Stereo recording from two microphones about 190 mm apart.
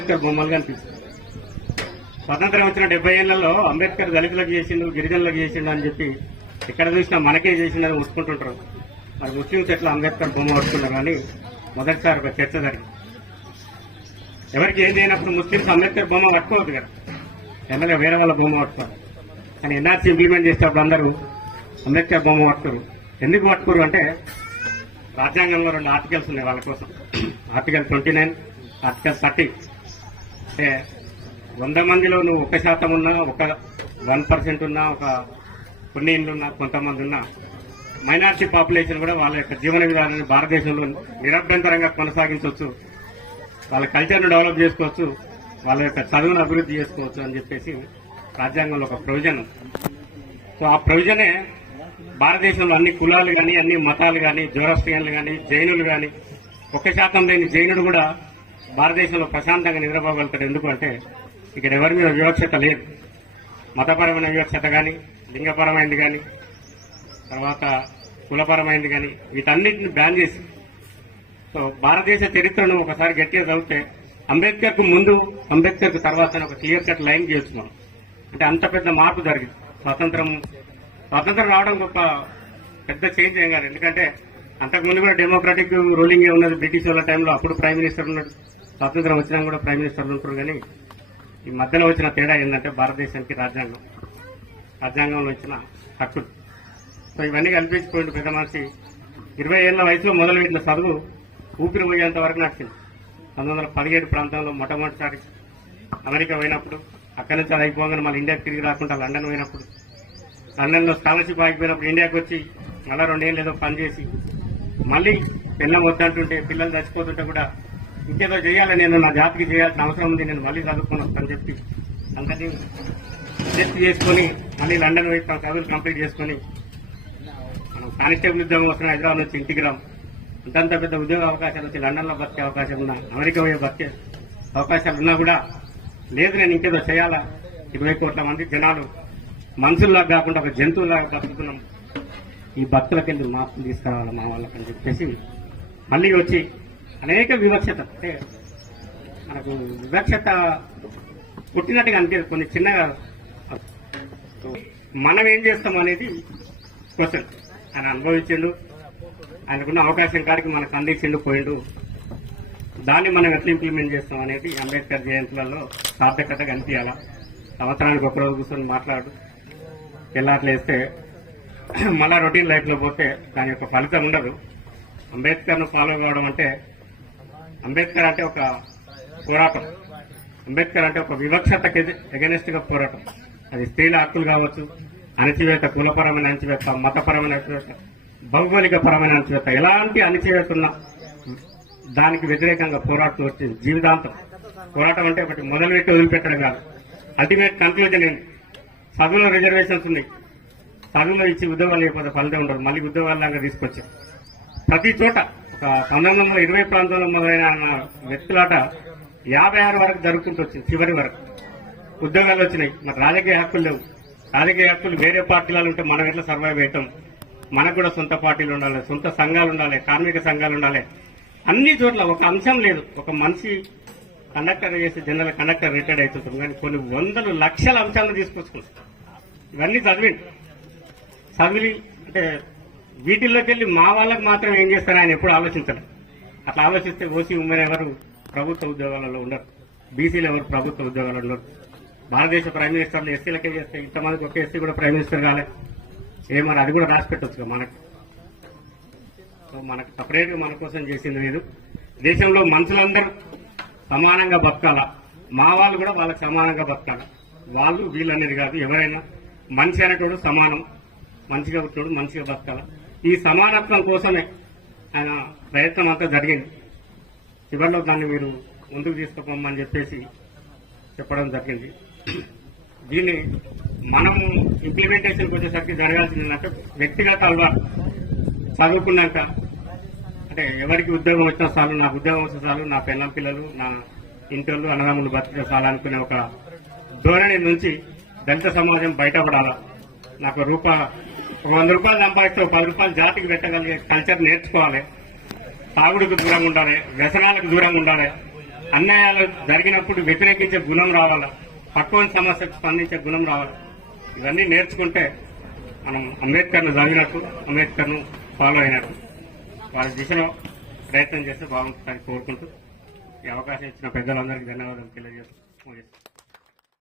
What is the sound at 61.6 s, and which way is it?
A man's voice, 60° left (ahead or behind).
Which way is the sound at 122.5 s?
55° right (ahead or behind).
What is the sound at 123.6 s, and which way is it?
A man's voice, 55° left (ahead or behind).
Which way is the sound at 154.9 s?
60° left (ahead or behind).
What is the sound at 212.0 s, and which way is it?
A man's voice, 60° left (ahead or behind).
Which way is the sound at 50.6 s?
60° left (ahead or behind).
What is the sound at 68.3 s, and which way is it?
A man's voice, 60° left (ahead or behind).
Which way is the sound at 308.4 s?
60° left (ahead or behind).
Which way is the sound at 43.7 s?
55° left (ahead or behind).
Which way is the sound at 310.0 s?
60° left (ahead or behind).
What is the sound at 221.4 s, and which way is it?
A man's voice, 60° left (ahead or behind).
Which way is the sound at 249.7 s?
60° left (ahead or behind).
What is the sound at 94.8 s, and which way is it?
A man's voice, 55° left (ahead or behind).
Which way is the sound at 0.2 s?
55° left (ahead or behind).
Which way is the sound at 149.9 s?
55° left (ahead or behind).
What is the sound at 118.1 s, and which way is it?
A man's voice, 70° left (ahead or behind).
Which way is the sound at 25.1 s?
55° left (ahead or behind).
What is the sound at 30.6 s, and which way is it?
A man's voice, 55° left (ahead or behind).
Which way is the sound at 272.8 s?
60° left (ahead or behind).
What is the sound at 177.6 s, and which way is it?
A man's voice, 55° left (ahead or behind).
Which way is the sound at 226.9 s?
65° left (ahead or behind).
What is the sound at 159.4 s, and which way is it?
A man's voice, 60° left (ahead or behind).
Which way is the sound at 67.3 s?
60° left (ahead or behind).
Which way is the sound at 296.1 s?
60° left (ahead or behind).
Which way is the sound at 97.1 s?
55° left (ahead or behind).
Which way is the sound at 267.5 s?
55° left (ahead or behind).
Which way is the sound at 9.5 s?
60° left (ahead or behind).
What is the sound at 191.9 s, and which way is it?
A man's voice, 55° left (ahead or behind).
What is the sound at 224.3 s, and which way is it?
A man's voice, 60° left (ahead or behind).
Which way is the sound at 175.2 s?
55° left (ahead or behind).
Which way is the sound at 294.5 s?
55° left (ahead or behind).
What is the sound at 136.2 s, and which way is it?
A man's voice, 60° left (ahead or behind).